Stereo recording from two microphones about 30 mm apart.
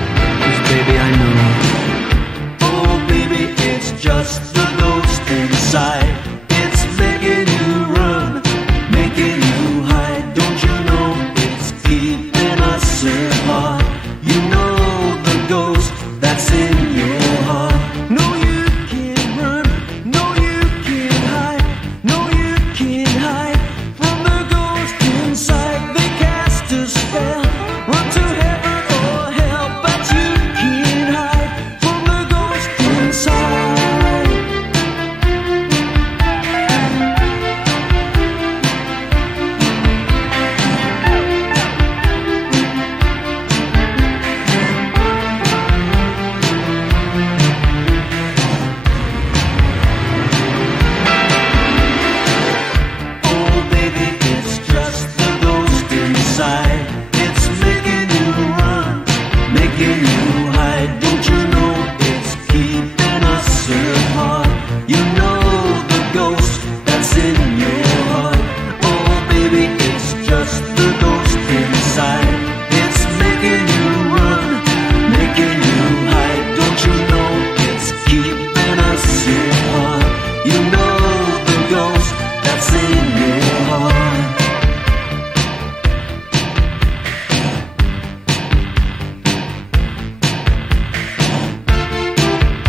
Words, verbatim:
'Cause baby I know, oh baby it's just the ghost inside. It's making you run, making you hide. Don't you know it's keeping us apart? You know the ghost that's in your heart. No you can't run, no you can't hide, no you can't hide from the ghost inside. They cast a spell, run to heaven or hell, but you can't hide from the ghost inside. Oh baby it's just the ghost inside. It's making you run, making you hide. Don't you know it's keeping us apart? You know the ghost that's in your heart. Oh baby it's just the ghost inside. It's making you run, making you hide. Don't you know it's keeping us apart? You know the ghost that's in your heart.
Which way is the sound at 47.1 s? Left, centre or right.
Left.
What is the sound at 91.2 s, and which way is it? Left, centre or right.
Music, centre.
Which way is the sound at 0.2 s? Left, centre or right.
Centre.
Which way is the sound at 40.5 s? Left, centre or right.
Left.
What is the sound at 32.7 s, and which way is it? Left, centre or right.
Music, centre.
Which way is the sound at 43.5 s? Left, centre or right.
Centre.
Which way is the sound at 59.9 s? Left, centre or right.
Centre.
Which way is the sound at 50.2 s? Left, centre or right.
Left.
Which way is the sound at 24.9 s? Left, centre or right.
Left.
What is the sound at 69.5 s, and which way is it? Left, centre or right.
Music, left.